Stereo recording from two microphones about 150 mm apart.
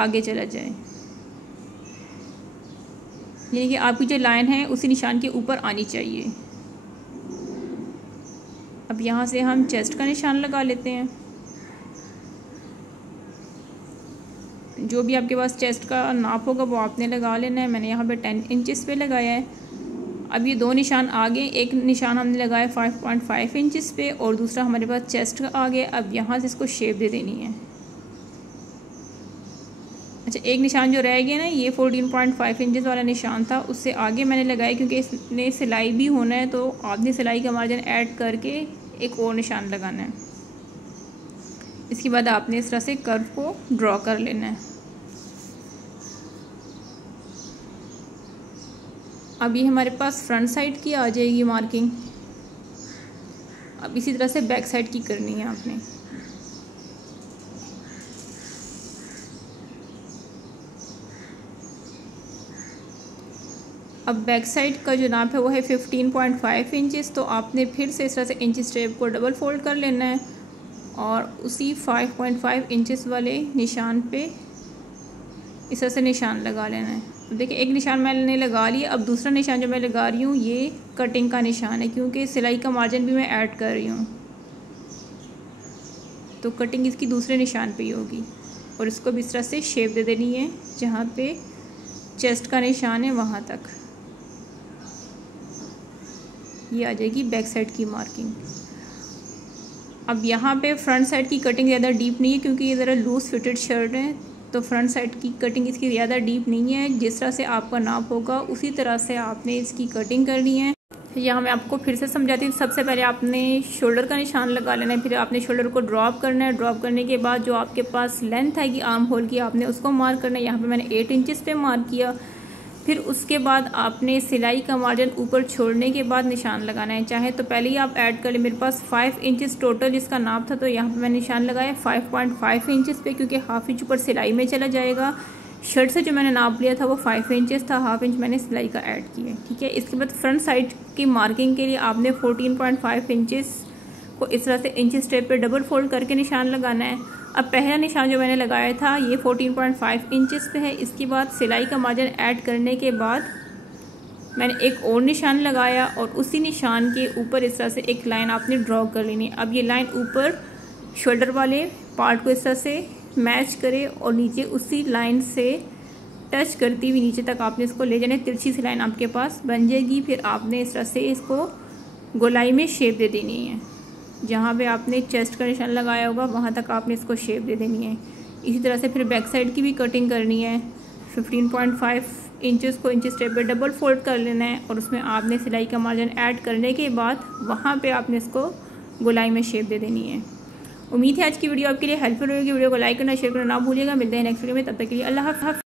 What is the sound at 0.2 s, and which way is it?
A woman's voice, 20° right (ahead or behind).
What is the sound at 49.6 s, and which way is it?
A woman's voice, 25° right (ahead or behind).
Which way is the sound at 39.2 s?
15° right (ahead or behind).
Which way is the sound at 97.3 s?
20° right (ahead or behind).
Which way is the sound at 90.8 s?
15° right (ahead or behind).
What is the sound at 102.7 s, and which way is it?
A woman's voice, 20° right (ahead or behind).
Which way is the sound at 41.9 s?
20° right (ahead or behind).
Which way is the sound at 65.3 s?
25° right (ahead or behind).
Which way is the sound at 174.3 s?
15° right (ahead or behind).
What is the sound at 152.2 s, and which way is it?
A woman's voice, 15° right (ahead or behind).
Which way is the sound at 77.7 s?
20° right (ahead or behind).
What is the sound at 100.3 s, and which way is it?
A woman's voice, 20° right (ahead or behind).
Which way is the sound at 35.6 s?
10° right (ahead or behind).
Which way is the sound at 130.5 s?
15° right (ahead or behind).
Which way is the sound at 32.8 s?
15° right (ahead or behind).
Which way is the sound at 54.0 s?
20° right (ahead or behind).